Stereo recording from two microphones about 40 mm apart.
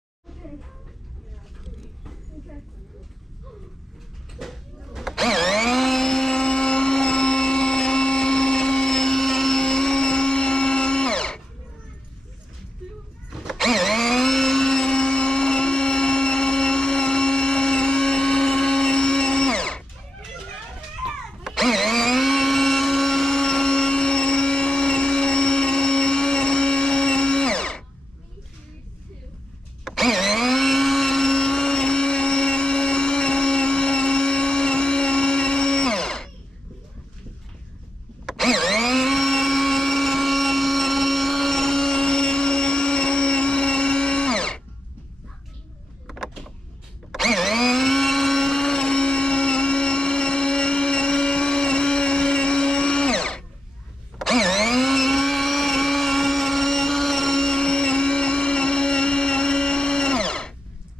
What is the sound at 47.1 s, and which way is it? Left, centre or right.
Blender, centre.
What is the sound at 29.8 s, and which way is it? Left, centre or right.
Blender, centre.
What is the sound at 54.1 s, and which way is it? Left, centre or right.
Blender, centre.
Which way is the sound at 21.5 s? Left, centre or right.
Centre.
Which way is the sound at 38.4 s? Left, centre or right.
Centre.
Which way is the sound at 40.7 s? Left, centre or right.
Centre.